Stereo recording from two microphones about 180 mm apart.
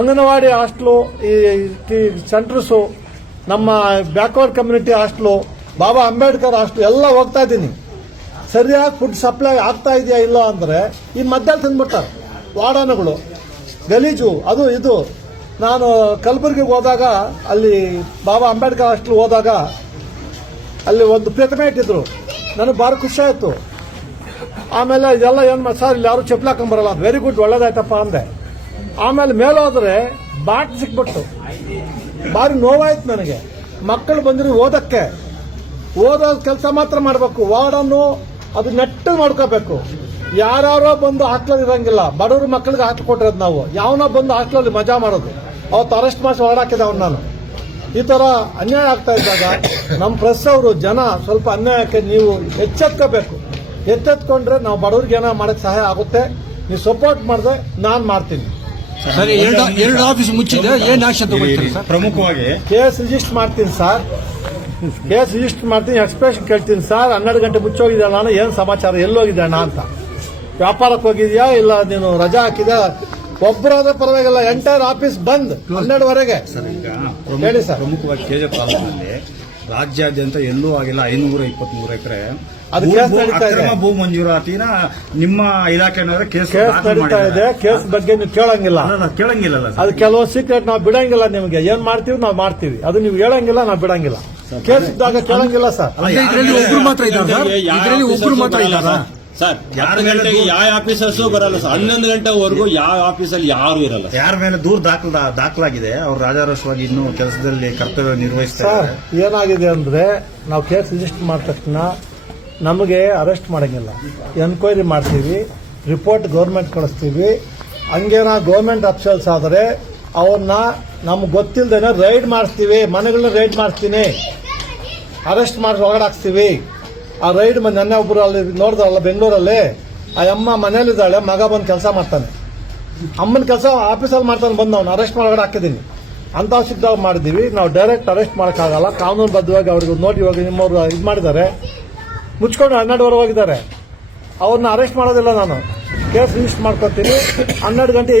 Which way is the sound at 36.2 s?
35° right (ahead or behind).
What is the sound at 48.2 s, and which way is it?
A man's voice, 20° right (ahead or behind).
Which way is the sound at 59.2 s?
35° right (ahead or behind).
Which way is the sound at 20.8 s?
10° right (ahead or behind).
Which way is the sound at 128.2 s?
15° right (ahead or behind).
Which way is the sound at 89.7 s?
10° right (ahead or behind).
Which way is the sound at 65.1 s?
5° right (ahead or behind).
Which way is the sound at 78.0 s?
60° right (ahead or behind).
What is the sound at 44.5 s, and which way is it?
Speech, 10° right (ahead or behind).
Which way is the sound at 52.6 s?
35° right (ahead or behind).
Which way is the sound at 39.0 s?
20° right (ahead or behind).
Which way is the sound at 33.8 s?
35° right (ahead or behind).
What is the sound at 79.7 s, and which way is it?
A man's voice, 70° right (ahead or behind).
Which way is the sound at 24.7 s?
5° right (ahead or behind).